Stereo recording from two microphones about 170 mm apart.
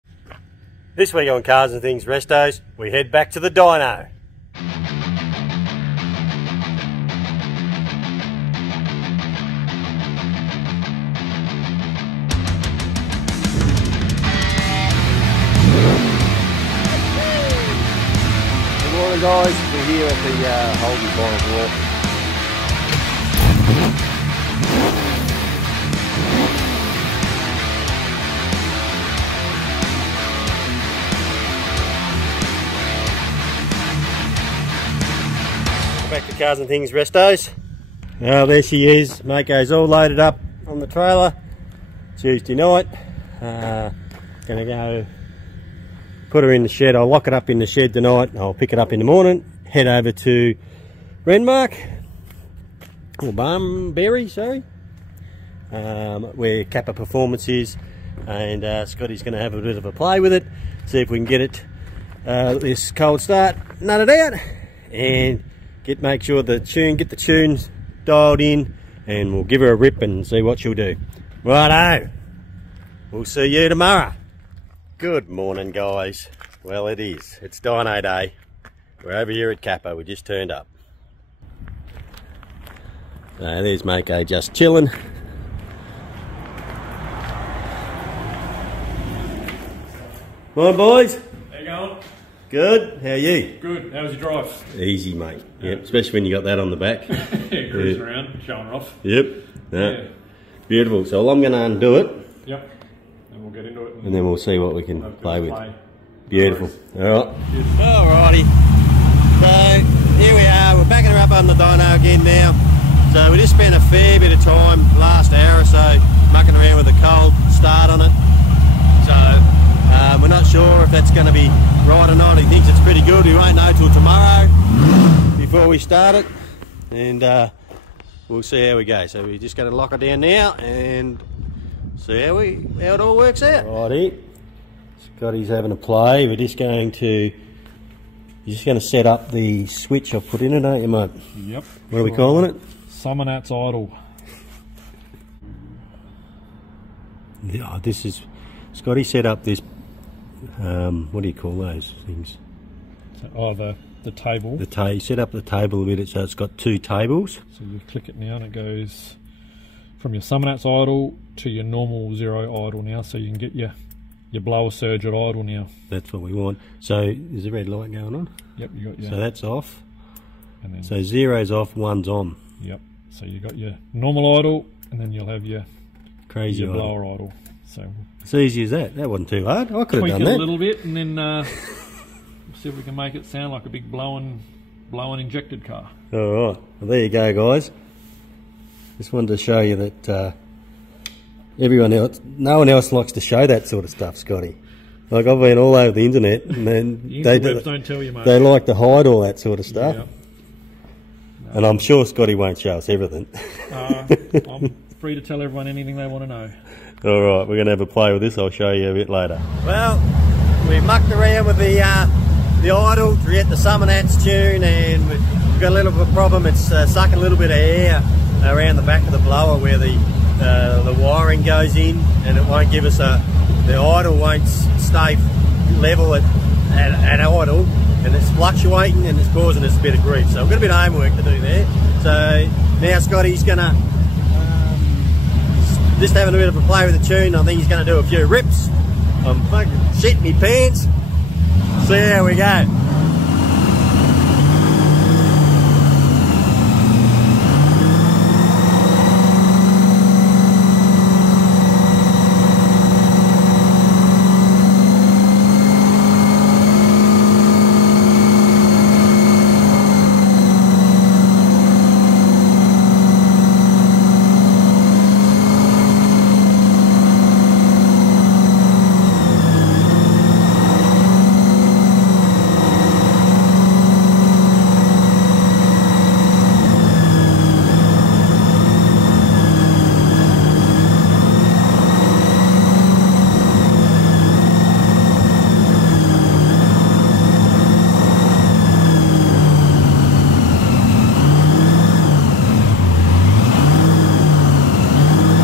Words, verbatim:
This week on Cars and Things Restos, we head back to the dyno. Good morning guys, we're here at the uh, Holden Bottom Walk. Back to Cars and Things Restos. Now there she is, Mako's all loaded up on the trailer. Tuesday night. Uh, gonna go put her in the shed. I'll lock it up in the shed tonight. I'll pick it up in the morning. Head over to Renmark, or Barnberry, sorry, um, where Kappa Performance is, and uh, Scotty's gonna have a bit of a play with it. See if we can get it uh, this cold start nutted out, and Get make sure the tune, get the tunes dialed in, and we'll give her a rip and see what she'll do. Righto, we'll see you tomorrow. Good morning guys. Well it is, it's dyno day. We're over here at Kappa, we just turned up. So there's Mako just chilling. Morning boys. How you going? Good, how are you? Good, how was your drive? Easy mate, yeah. Yep, especially when you got that on the back. Yeah, cruising yeah. around, showing her off. Yep, no. Yeah. Beautiful, so I'm going to undo it. Yep, and we'll get into it. And, and then we'll see what we can play with. Play. Beautiful, alright. Alrighty, so here we are, we're backing her up on the dyno again now. So we just spent a fair bit of time last hour or so mucking around with a cold start on it. So Um, we're not sure if that's going to be right or not. He thinks it's pretty good. We won't know till tomorrow before we start it, and uh, we'll see how we go. So we're just going to lock it down now and see how we how it all works out. Righty, Scotty's having a play. We're just going to you're just going to set up the switch I've put in it, aren't you, mate? Yep. What are we calling it? Summernats idle. Yeah, this is Scotty set up this. Um, what do you call those things? Oh, the the table. The ta set up the table with it so it's got two tables. So you click it now and it goes from your Summernats idle to your normal zero idle now, so you can get your your blower surge at idle now. That's what we want. So is the red light going on? Yep, you got your. So that's off. And then so zero's off, one's on. Yep. So you got your normal idle, and then you'll have your crazy your blower idle. idle. So it's easy as that. That wasn't too hard. I could have done that. Tweak it a little bit, and then uh, see if we can make it sound like a big blowing, blowing injected car. All right. Well, there you go, guys. Just wanted to show you that uh, everyone else, no one else likes to show that sort of stuff, Scotty. Like I've been all over the internet, and then the they don't tell you, mate. They like to hide all that sort of stuff. Yeah. No. And I'm sure Scotty won't show us everything. Uh, I'm free to tell everyone anything they want to know. Alright, we're going to have a play with this. I'll show you a bit later. Well, we mucked around with the uh, the idle to get the Summernats tune, and we've got a little bit of a problem. It's uh, sucking a little bit of air around the back of the blower where the uh, the wiring goes in, and it won't give us a... The idle won't stay level at, at, at idle, and it's fluctuating and it's causing us a bit of grief. So we've got a bit of homework to do there. So now Scotty's going to... Just having a bit of a play with the tune. I think he's going to do a few rips. I'm fucking shitting me pants. See how we go.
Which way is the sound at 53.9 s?
35° left (ahead or behind).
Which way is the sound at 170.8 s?
10° left (ahead or behind).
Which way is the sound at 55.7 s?
25° left (ahead or behind).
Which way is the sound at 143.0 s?
40° left (ahead or behind).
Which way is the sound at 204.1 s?
10° left (ahead or behind).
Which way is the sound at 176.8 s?
90° left.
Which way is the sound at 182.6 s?
20° left (ahead or behind).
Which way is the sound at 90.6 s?
5° left (ahead or behind).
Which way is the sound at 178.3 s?
10° left (ahead or behind).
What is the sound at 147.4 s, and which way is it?
Speech, 10° left (ahead or behind).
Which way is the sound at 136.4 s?
35° left (ahead or behind).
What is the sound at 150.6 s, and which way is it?
Speech, 10° left (ahead or behind).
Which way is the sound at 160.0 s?
90° left.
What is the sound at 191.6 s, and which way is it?
A man's voice, 20° left (ahead or behind).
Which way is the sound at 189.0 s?
20° left (ahead or behind).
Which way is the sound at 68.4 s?
Centre (ahead or behind).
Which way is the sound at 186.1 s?
10° left (ahead or behind).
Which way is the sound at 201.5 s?
15° left (ahead or behind).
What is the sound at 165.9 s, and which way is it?
Speech, 5° left (ahead or behind).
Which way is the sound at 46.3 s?
15° left (ahead or behind).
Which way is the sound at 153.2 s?
90° left.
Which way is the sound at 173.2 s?
90° left.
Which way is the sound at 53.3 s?
35° left (ahead or behind).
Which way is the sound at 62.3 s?
20° left (ahead or behind).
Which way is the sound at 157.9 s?
90° left.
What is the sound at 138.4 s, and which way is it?
Speech, 40° left (ahead or behind).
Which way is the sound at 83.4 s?
30° left (ahead or behind).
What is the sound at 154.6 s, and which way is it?
Speech, 10° left (ahead or behind).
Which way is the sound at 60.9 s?
5° left (ahead or behind).